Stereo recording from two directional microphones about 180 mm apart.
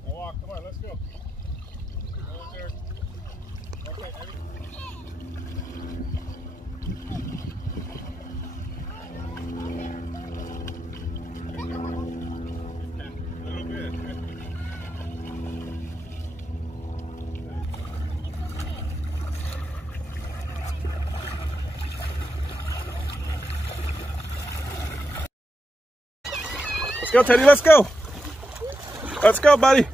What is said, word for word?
Now walk, come on, let's go. Go there. Okay, Eddie. A little bit. Let's go, Teddy, let's go. Let's go, buddy.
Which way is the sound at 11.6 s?
40° left (ahead or behind).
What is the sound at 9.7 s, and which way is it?
Pour, 45° left (ahead or behind).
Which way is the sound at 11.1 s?
45° left (ahead or behind).